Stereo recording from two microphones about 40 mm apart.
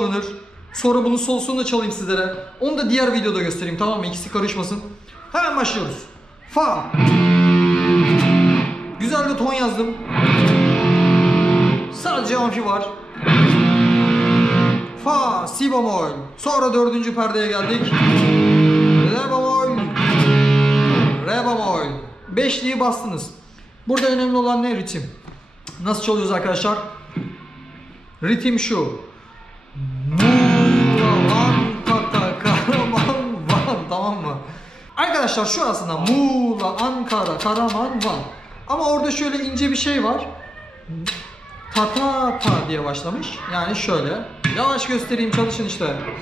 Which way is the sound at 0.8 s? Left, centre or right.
Left.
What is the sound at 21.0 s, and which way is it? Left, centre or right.
Music, left.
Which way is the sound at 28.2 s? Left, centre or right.
Centre.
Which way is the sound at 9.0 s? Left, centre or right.
Centre.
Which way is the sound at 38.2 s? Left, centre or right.
Left.